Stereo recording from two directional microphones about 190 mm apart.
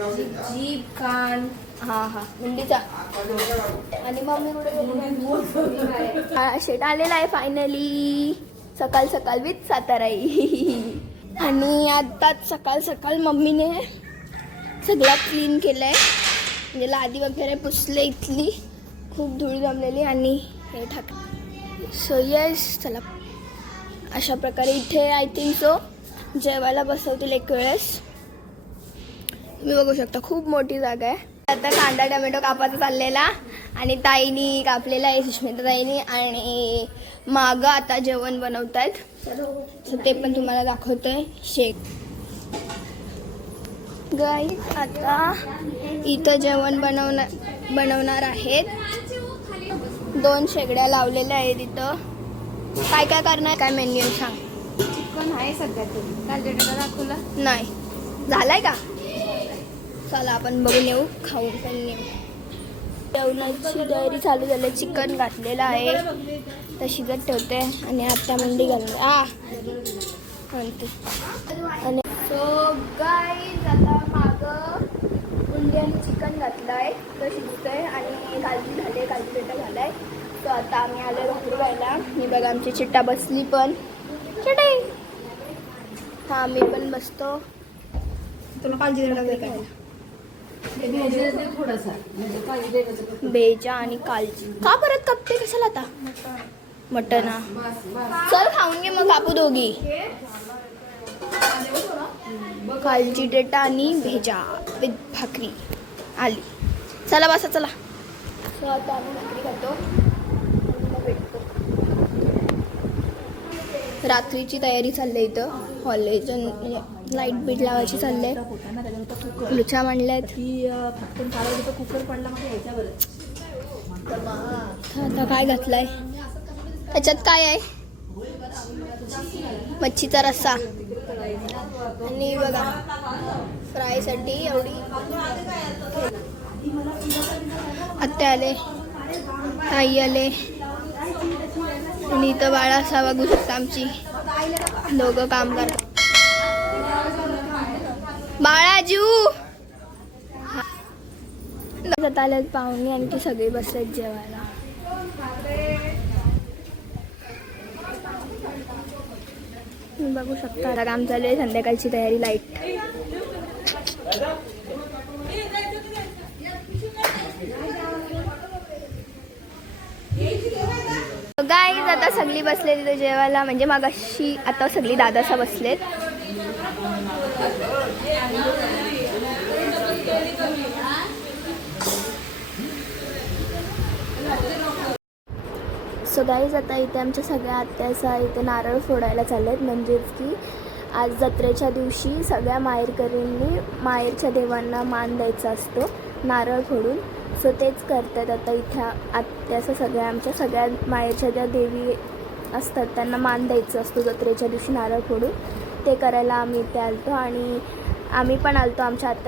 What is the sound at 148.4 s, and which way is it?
Speech, centre (ahead or behind).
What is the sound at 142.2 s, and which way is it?
Speech, 5° left (ahead or behind).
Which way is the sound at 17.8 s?
25° left (ahead or behind).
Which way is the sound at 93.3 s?
10° left (ahead or behind).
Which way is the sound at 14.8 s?
30° left (ahead or behind).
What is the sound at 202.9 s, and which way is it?
A woman's voice, 10° right (ahead or behind).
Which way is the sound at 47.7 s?
50° left (ahead or behind).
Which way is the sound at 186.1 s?
15° right (ahead or behind).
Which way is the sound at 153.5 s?
15° left (ahead or behind).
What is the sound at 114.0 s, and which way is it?
A woman's voice, 20° left (ahead or behind).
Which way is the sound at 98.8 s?
40° left (ahead or behind).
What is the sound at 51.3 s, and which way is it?
A woman's voice, 10° left (ahead or behind).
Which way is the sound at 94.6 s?
15° right (ahead or behind).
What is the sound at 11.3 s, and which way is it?
A woman's voice, 15° left (ahead or behind).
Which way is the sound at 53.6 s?
15° left (ahead or behind).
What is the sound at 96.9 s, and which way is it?
A woman's voice, 5° left (ahead or behind).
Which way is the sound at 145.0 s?
Centre (ahead or behind).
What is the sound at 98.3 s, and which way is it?
A woman's voice, 25° left (ahead or behind).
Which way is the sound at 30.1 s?
30° left (ahead or behind).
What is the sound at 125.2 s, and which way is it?
A woman's voice, 30° left (ahead or behind).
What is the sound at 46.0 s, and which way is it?
A woman's voice, 35° left (ahead or behind).